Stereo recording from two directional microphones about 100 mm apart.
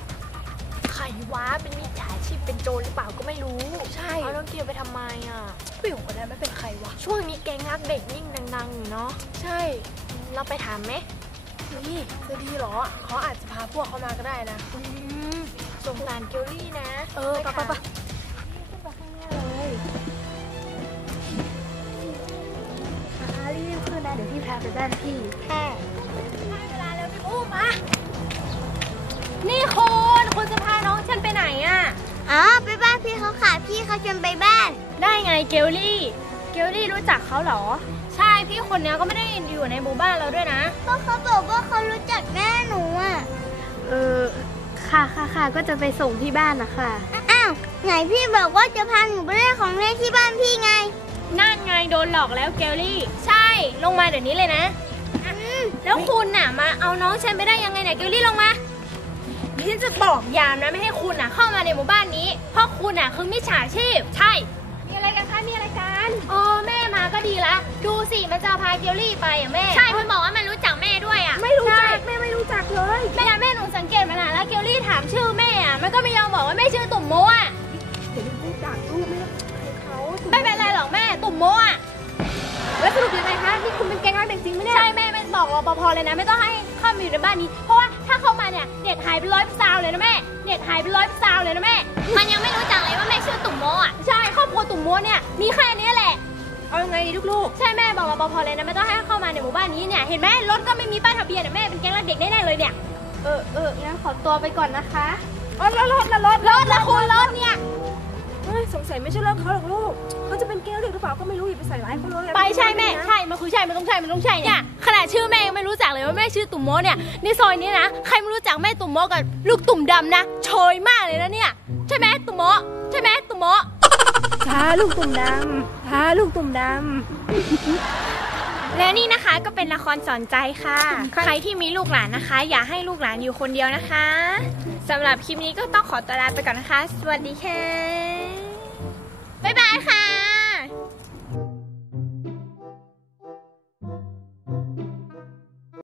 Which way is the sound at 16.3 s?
10° left (ahead or behind).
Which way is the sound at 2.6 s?
5° left (ahead or behind).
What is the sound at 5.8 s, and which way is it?
Speech, centre (ahead or behind).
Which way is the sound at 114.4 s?
Centre (ahead or behind).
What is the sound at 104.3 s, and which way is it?
A woman's voice, 15° right (ahead or behind).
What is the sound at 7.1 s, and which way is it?
Speech, 10° left (ahead or behind).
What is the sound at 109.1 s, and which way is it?
A woman's voice, centre (ahead or behind).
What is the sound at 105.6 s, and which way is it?
A woman's voice, 15° left (ahead or behind).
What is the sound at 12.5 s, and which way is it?
Speech, 5° right (ahead or behind).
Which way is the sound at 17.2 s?
Centre (ahead or behind).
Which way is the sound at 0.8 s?
5° left (ahead or behind).